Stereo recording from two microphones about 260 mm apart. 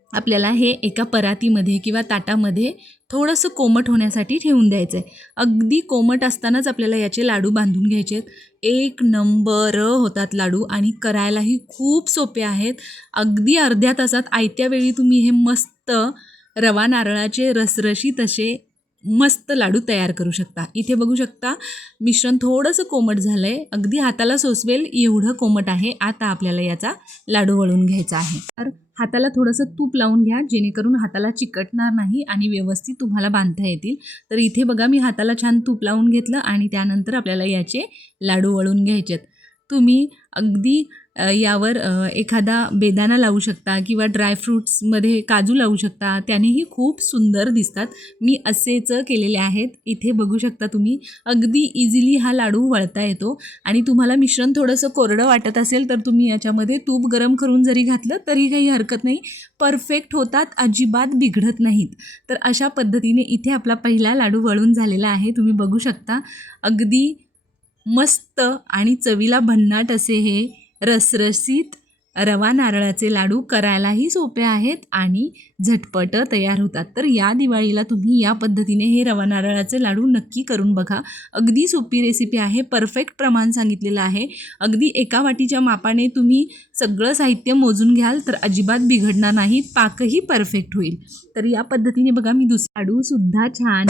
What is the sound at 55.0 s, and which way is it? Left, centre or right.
Speech, centre.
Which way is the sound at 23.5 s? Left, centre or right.
Centre.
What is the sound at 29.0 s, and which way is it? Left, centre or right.
A woman's voice, centre.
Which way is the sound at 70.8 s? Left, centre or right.
Centre.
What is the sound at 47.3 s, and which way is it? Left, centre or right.
A woman's voice, centre.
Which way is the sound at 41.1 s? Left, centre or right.
Centre.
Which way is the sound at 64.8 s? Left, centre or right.
Centre.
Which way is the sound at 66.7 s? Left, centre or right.
Centre.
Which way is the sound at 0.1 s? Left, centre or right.
Centre.